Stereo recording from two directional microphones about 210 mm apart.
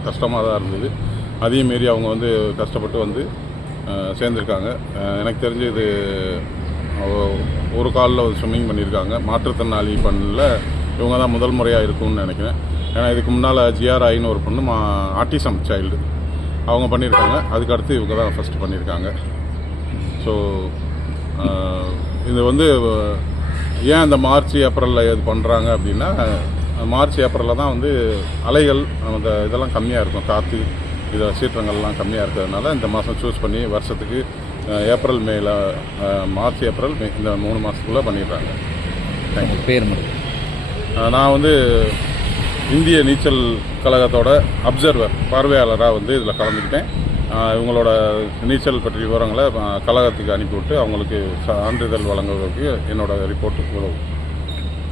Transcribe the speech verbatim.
கஷ்டமாக தான் இருந்தது. அதையும் மீறி அவங்க வந்து கஷ்டப்பட்டு வந்து சேர்ந்துருக்காங்க. எனக்கு தெரிஞ்சு இது ஒரு காலில் ஒரு ஸ்விம்மிங் பண்ணியிருக்காங்க. மாற்றுத்திறனாளி பண்ணல இவங்க தான் முதல் முறையாக இருக்கும்னு நினைக்கிறேன். ஏன்னா இதுக்கு முன்னால் ஜிஆர் ஐன்னு ஒரு பொண்ணு மா ஆட்டிசம் சைல்டு அவங்க பண்ணியிருக்காங்க. அதுக்கடுத்து இவங்க தான் ஃபஸ்ட்டு பண்ணியிருக்காங்க. ஸோ இது வந்து ஏன் அந்த மார்ச் ஏப்ரலில் இது பண்ணுறாங்க அப்படின்னா, மார்ச் ஏப்ரலில் தான் வந்து அலைகள் அந்த இதெல்லாம் கம்மியாக இருக்கும், காற்று இதை சீற்றங்கள்லாம் கம்மியாக இருக்கிறதுனால இந்த மாதம் சூஸ் பண்ணி வருஷத்துக்கு ஏப்ரல் மேல மார்ச் ஏப்ரல் மே இந்த மூணு மாதத்துக்குள்ளே பண்ணிடுறாங்க. தேங்க்யூ. பேர் நான் வந்து இந்திய நீச்சல் கழகத்தோட அப்சர்வர் பார்வையாளராக வந்து இதில் கலந்துக்கிட்டேன். இவங்களோட நீச்சல் பற்றிய விவரங்களை கழகத்துக்கு அனுப்பிவிட்டு அவங்களுக்கு சான்றிதழ் வழங்குவதற்கு என்னோட ரிப்போர்ட்டு உதவும்.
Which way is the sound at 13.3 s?
25° left (ahead or behind).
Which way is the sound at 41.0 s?
5° left (ahead or behind).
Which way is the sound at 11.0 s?
Centre (ahead or behind).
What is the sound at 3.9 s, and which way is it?
Speech, 5° left (ahead or behind).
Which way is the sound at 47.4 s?
Centre (ahead or behind).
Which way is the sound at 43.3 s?
Centre (ahead or behind).